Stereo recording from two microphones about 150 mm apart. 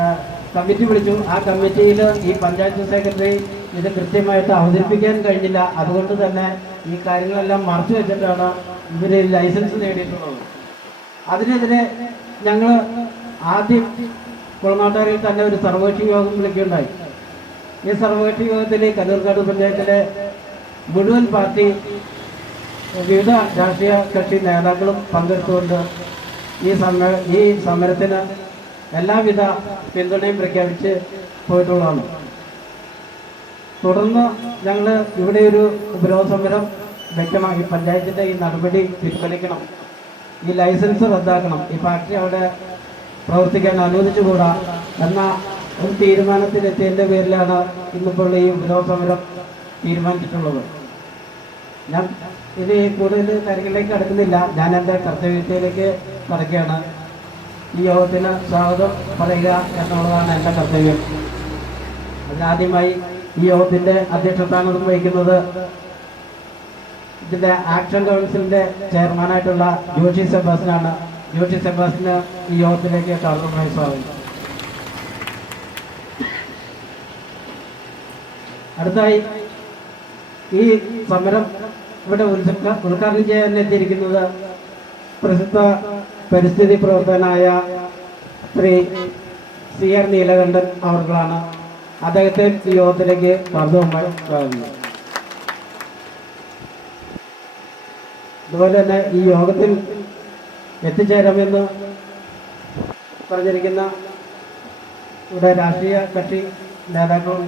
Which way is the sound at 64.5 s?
30° left (ahead or behind).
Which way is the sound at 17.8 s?
25° left (ahead or behind).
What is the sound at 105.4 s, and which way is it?
Speech, 30° left (ahead or behind).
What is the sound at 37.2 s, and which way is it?
A man's voice, 30° left (ahead or behind).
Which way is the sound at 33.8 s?
30° left (ahead or behind).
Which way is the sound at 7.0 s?
30° left (ahead or behind).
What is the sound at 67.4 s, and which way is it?
Speech, 30° left (ahead or behind).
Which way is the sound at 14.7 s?
30° left (ahead or behind).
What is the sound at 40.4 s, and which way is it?
A man's voice, 25° left (ahead or behind).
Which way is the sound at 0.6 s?
25° left (ahead or behind).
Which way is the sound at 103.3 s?
25° left (ahead or behind).